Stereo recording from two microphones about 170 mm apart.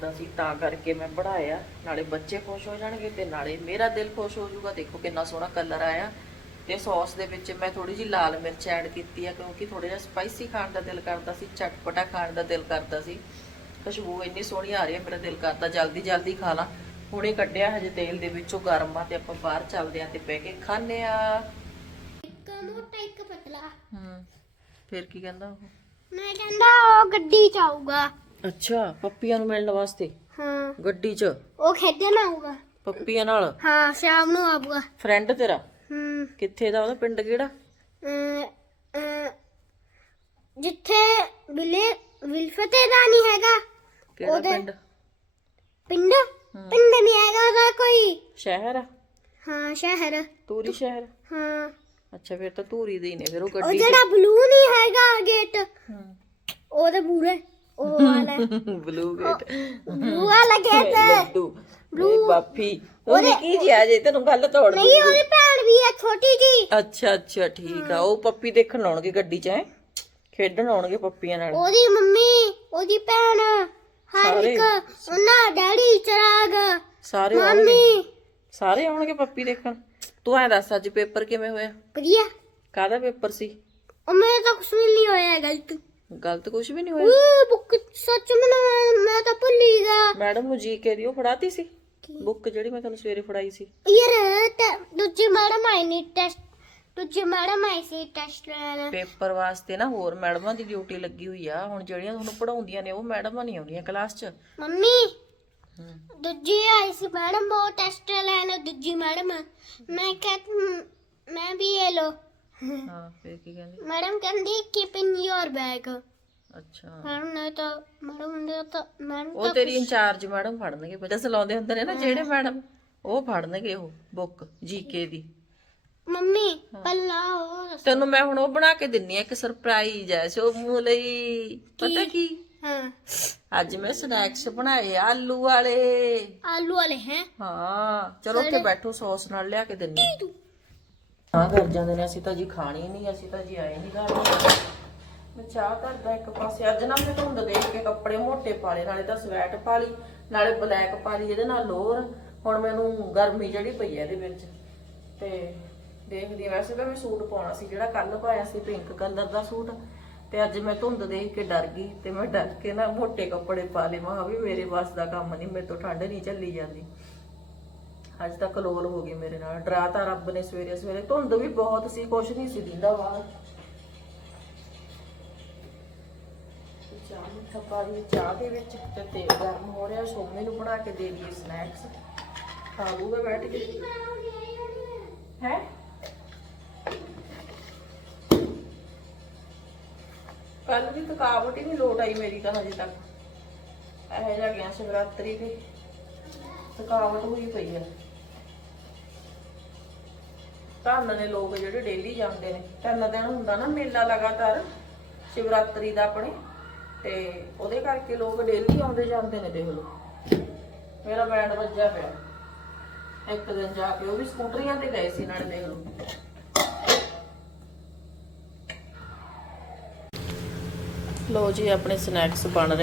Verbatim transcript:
ਅਸੀਂ ਤਾਂ ਕਰਕੇ ਮੈਂ ਬਣਾਇਆ, ਨਾਲੇ ਬੱਚੇ ਖੁਸ਼ ਹੋ ਜਾਣਗੇ ਤੇ ਨਾਲੇ ਮੇਰਾ ਦਿਲ ਖੁਸ਼ ਹੋ ਜਾਊਗਾ। ਦੇਖੋ ਕਿੰਨਾ ਸੋਹਣਾ ਕਲਰ ਆਇਆ। ਤੇ ਸੌਸ ਦੇ ਵਿੱਚ ਮੈਂ ਥੋੜੀ ਜਿਹੀ ਲਾਲ ਮਿਰਚ ਐਡ ਕੀਤੀ ਆ ਕਿਉਂਕਿ ਥੋੜਾ ਜਿਹਾ ਸਪਾਈਸੀ ਖਾਣ ਦਾ ਦਿਲ ਕਰਦਾ ਸੀ, ਚਟਪਟਾ ਖਾਣ ਦਾ ਦਿਲ ਕਰਦਾ ਸੀ। ਖੁਸ਼ਬੂ ਇੰਨੀ ਸੋਹਣੀ ਆ ਰਹੀ ਹੈ, ਮੇਰਾ ਦਿਲ ਕਰਦਾ ਜਲਦੀ ਜਲਦੀ ਖਾ ਲਾਂ। ਹੁਣੇ ਕੱਢਿਆ ਹਜੇ ਤੇਲ ਦੇ ਵਿੱਚੋਂ ਗਰਮ ਆ ਤੇ ਆਪਾਂ ਬਾਹਰ ਚੱਲਦੇ ਆ ਤੇ ਬਹਿ ਕੇ ਖਾਣੇ ਆ। ਇੱਕ ਮੋਟਾ ਇੱਕ ਪਤਲਾ। ਹੂੰ ਫਿਰ ਕੀ ਕਹਿੰਦਾ ਉਹ? ਮੈਂ ਕਹਿੰਦਾ ਉਹ ਗੱਡੀ ਚ ਆਊਗਾ। ਅੱਛਾ ਪੱਪੀਆਂ ਨੂੰ ਮਿਲਣ ਵਾਸਤੇ? ਹਾਂ ਗੱਡੀ ਚ ਉਹ ਖੇਡਣ ਆਊਗਾ ਪੱਪੀਆਂ ਨਾਲ। ਹਾਂ ਸ਼ਾਮ ਨੂੰ ਆਊਗਾ। ਫਰੈਂਡ ਤੇਰਾ? ਹੂੰ ਕਿੱਥੇ ਦਾ? ਉਹਦਾ ਪਿੰਡ ਕਿਹੜਾ? ਜਿੱਥੇ ਬਿਲੇ ਵਿਲਫਤੇ ਦਾ ਨਹੀਂ ਹੈਗਾ। ਕਿਹੜਾ ਪਿੰਡ? ਪਿੰਡ ਪਿੰਡ ਨਹੀਂ ਹੈਗਾ ਉਹਦਾ, ਕੋਈ ਸ਼ਹਿਰ ਆ। ਹਾਂ ਸ਼ਹਿਰ, ਤੂਰੀ ਸ਼ਹਿਰ। ਹਾਂ ਅੱਛਾ ਫਿਰ ਤਾਂ ਧੂਰੀ ਦੇ ਹੀ ਨੇ। ਫਿਰ ਉਹ ਗੱਡੀ ਜਿਹੜਾ ਬਲੂ ਨਹੀਂ ਹੈਗਾ ਗੇਟ, ਉਹਦੇ ਪੂਰੇ ਉਹ ਵਾਲਾ ਬਲੂ ਗੇਟ, ਬਲੂ ਵਾਲਾ ਗੇਟ ਲੱਡੂ ਬਲੂ ਬਾਪੀ। ਉਹਨੇ ਕੀ ਜੀ ਆ ਜੇ ਤੈਨੂੰ ਗੱਲ ਤੋੜ ਦਿੱਤੀ। ਨਹੀਂ ਉਹਦੀ ਭੈਣ ਵੀ ਹੈ ਛੋਟੀ ਜੀ। ਅੱਛਾ ਅੱਛਾ ਠੀਕ ਆ। ਉਹ ਪੱਪੀ ਦੇਖਣ ਆਉਣਗੇ ਗੱਡੀ 'ਚ, ਹੈ ਖੇਡਣ ਆਉਣਗੇ ਪੱਪੀਆਂ ਨਾਲ। ਉਹਦੀ ਮੰਮੀ, ਉਹਦੀ ਭੈਣ, ਹਰ ਇੱਕ, ਉਹਨਾਂ ਡੈਡੀ, ਚਰਾਗ, ਸਾਰੇ ਮੰਮੀ ਸਾਰੇ ਆਉਣਗੇ ਪੱਪੀ ਦੇਖਣ। ਤੂੰ ਐ ਦੱਸ ਅੱਜ ਪੇਪਰ ਕਿਵੇਂ ਹੋਇਆ? ਵਧੀਆ। ਕਾਹਦਾ ਪੇਪਰ ਸੀ? ਉਹ ਮੇਰੇ ਤਾਂ ਕੁਝ ਵੀ ਨਹੀਂ ਹੋਇਆ ਗਲਤ। ਗਲਤ ਕੁਝ ਵੀ ਨਹੀਂ ਹੋਇਆ? ਉਹ ਬੁੱਕ ਸੱਚ ਮੈਂ ਮੈਂ ਤਾਂ ਭੁੱਲ ਹੀ ਗਿਆ। ਮੈਡਮ ਨੂੰ ਜੀਕੇ ਦੀ ਉਹ ਫੜਾਤੀ ਸੀ ਬੁੱਕ ਜਿਹੜੀ ਮੈਂ ਤੁਹਾਨੂੰ ਸਵੇਰੇ ਫੜਾਈ ਸੀ। ਯਾਰ ਦੂਜੀ ਮੈਡਮ ਆਈ ਨਹੀਂ ਟੈਸਟ, ਦੂਜੀ ਮੈਡਮ ਆਈ ਸੀ ਟੈਸਟ ਲੈਣ। ਪੇਪਰ ਵਾਸਤੇ ਨਾ ਹੋਰ ਮੈਡਮਾਂ ਦੀ ਡਿਊਟੀ ਲੱਗੀ ਹੋਈ ਆ। ਹੁਣ ਜਿਹੜੀਆਂ ਤੁਹਾਨੂੰ ਪੜਾਉਂਦੀਆਂ ਨੇ ਉਹ ਮੈਡਮਾਂ ਨਹੀਂ ਆਉਂਦੀਆਂ ਕਲਾਸ 'ਚ। ਮੰਮੀ ਦੂਜੀ ਆਈ ਸੀ ਮੈਡਮ ਉਹ ਟੈਸਟ ਲੈਣ, ਦੂਜੀ ਮੈਡਮ। ਮੈਂ ਕਹਿ ਮੈਂ ਵੀ ਇਹ ਲੋ। ਹਾਂ ਫਿਰ ਕੀ ਕਹਿੰਦੀ ਮੈਡਮ? ਕਹਿੰਦੀ ਕੀਪ ਇਨ ਯੋਰ ਬੈਗ। ਅੱਛਾ ਮੈਡਮ ਨੇ ਤਾਂ ਮੈਡਮ ਨੇ ਤਾਂ ਮੈਡਮ ਉਹ ਤੇਰੀ ਇੰਚਾਰਜ ਮੈਡਮ ਫੜਨਗੇ। ਬੱਚਾ ਸਲਾਉਂਦੇ ਹੁੰਦੇ ਨੇ ਨਾ ਜਿਹੜੇ ਮੈਡਮ, ਉਹ ਫੜਨਗੇ ਉਹ ਬੁੱਕ ਜੀਕੇ ਦੀ। ਮੰਮੀ ਪੱਲਾ ਉਹ ਤੈਨੂੰ ਮੈਂ ਹੁਣ ਉਹ ਬਣਾ ਕੇ ਦਿੰਨੀ ਆ ਇੱਕ ਸਰਪ੍ਰਾਈਜ਼ ਐ ਸ਼ੋਮੂ ਲਈ। ਪਤਾ ਕੀ? ਹਾਂ ਅੱਜ ਮੈਂ ਸਨੈਕਸ ਬਣਾਏ ਆਲੂ ਵਾਲੇ। ਆਲੂ ਵਾਲੇ ਹੈ? ਹਾਂ ਚਲੋ ਉੱਥੇ ਬੈਠੋ, ਸੌਸ ਨਾਲ ਲਿਆ ਕੇ ਦਿੰਨੀ। ਹਾਂ ਕਰ ਜਾਂਦੇ ਨੇ। ਅਸੀਂ ਤਾਂ ਜੀ ਖਾਣੀ ਨਹੀਂ, ਅਸੀਂ ਤਾਂ ਜੀ ਆਏ ਨਹੀਂ ਖਾਣੀ। ਮੈਂ ਚਾਹ ਧਰਦਾ ਇੱਕ ਪਾਸੇ। ਅੱਜ ਨਾ ਮੈਂ ਧੁੰਦ ਦੇਖ ਕੇ ਕੱਪੜੇ ਮੋਟੇ ਪਾ ਲਏ, ਨਾਲੇ ਤਾਂ ਸਵੈਟ ਪਾ ਲਈ ਨਾਲੇ ਬਲੈਕ ਪਾ ਲਈ ਇਹਦੇ ਨਾਲ ਲੋਅਰ। ਹੁਣ ਮੈਨੂੰ ਗਰਮੀ ਜਿਹੜੀ ਪਈ ਹੈ ਇਹਦੇ ਵਿੱਚ ਤੇ ਦੇਖਦੀ। ਵੈਸੇ ਤਾਂ ਮੈਂ ਸੂਟ ਪਾਉਣਾ ਸੀ ਜਿਹੜਾ ਕੱਲ ਪਾਇਆ ਸੀ ਪਿੰਕ ਕਲਰ ਦਾ ਸੂਟ, ਤੇ ਅੱਜ ਮੈਂ ਧੁੰਦ ਦੇਖ ਕੇ ਡਰ ਗਈ ਤੇ ਮੈਂ ਡਰ ਕੇ ਨਾ ਮੋਟੇ ਕੱਪੜੇ ਪਾ ਲਏ। ਮੈਂ ਵੀ ਮੇਰੇ ਵਾਸ ਦਾ ਕੰਮ ਨਹੀਂ, ਮੇਰੇ ਤੋਂ ਠੰਡ ਨਹੀਂ ਝੱਲੀ ਜਾਂਦੀ। ਅੱਜ ਤਾਂ ਕਲੋਲ ਹੋ ਗਈ ਮੇਰੇ ਨਾਲ। ਡਰਾ ਤਾਂ ਰੱਬ ਨੇ ਸਵੇਰੇ ਸਵੇਰੇ। ਧੁੰਦ ਵੀ ਬਹੁਤ ਸੀ, ਕੁਛ ਨਹੀਂ ਸੀ ਦਿੰਦਾ ਬਾਹਰ। ਚਾਹ ਮਿੱਠਾ ਪਾ ਲਈ ਚਾਹ ਦੇ ਵਿੱਚ ਤੇ ਤੇਲ ਗਰਮ ਹੋ ਰਿਹਾ। ਸੋਮੇ ਨੂੰ ਬਣਾ ਕੇ ਦੇ ਦਈਏ ਸਨੈਕਸ, ਖਾ ਲੂਗਾ ਬੈਠ ਕੇ। ਹੈ ਕੱਲ ਦੀ ਥਕਾਵਟ ਹੀ ਨਹੀਂ ਲੋਟ ਆਈ ਮੇਰੀ ਤਾਂ ਹਜੇ ਤੱਕ। ਇਹੋ ਜਿਹਾ ਗਿਆ ਸ਼ਿਵਰਾਤਰੀ ਦੀ ਥਕਾਵਟ ਹੋਈ ਪਈ ਹੈ। ਧੰਨ ਨੇ ਲੋਕ ਜਿਹੜੇ ਡੇਲੀ ਜਾਂਦੇ ਨੇ। ਤਿੰਨ ਦਿਨ ਹੁੰਦਾ ਨਾ ਮੇਲਾ ਲਗਾਤਾਰ ਸ਼ਿਵਰਾਤਰੀ ਦਾ ਆਪਣੇ, ਤੇ ਉਹਦੇ ਕਰਕੇ ਲੋਕ ਡੇਲੀ ਆਉਂਦੇ ਜਾਂਦੇ ਨੇ। ਦੇਖ ਲਓ ਮੇਰਾ ਬੈਂਡ ਵੱਜਿਆ ਪਿਆ। ਇੱਕ ਦਿਨ ਜਾ ਕੇ ਉਹ ਵੀ ਸਕੂਟਰੀਆਂ ਤੇ ਗਏ ਸੀ ਨਾਲੇ। ਦੇਖ ਲਓ ਲੋ ਜੀ ਆਪਣੇ ਸਨੈਕਸ ਬਣ ਰਹੇ।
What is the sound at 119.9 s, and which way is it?
A woman's voice, 5° right (ahead or behind).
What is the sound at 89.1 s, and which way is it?
Child singing, 15° left (ahead or behind).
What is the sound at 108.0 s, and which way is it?
Child singing, 30° left (ahead or behind).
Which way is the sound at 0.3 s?
Centre (ahead or behind).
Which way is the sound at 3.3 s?
Centre (ahead or behind).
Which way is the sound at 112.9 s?
10° right (ahead or behind).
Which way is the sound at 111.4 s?
30° left (ahead or behind).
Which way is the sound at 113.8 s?
20° left (ahead or behind).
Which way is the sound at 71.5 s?
20° left (ahead or behind).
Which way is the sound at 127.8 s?
5° right (ahead or behind).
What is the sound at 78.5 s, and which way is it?
A child's voice, 5° left (ahead or behind).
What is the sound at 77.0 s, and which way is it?
A woman's voice, centre (ahead or behind).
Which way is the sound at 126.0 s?
35° left (ahead or behind).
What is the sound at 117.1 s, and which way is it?
A child's voice, 25° left (ahead or behind).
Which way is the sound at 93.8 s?
15° left (ahead or behind).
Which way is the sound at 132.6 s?
35° left (ahead or behind).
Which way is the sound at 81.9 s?
20° left (ahead or behind).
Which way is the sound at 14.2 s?
Centre (ahead or behind).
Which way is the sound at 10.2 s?
Centre (ahead or behind).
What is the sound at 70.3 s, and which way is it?
A woman's voice, 5° left (ahead or behind).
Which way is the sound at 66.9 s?
Centre (ahead or behind).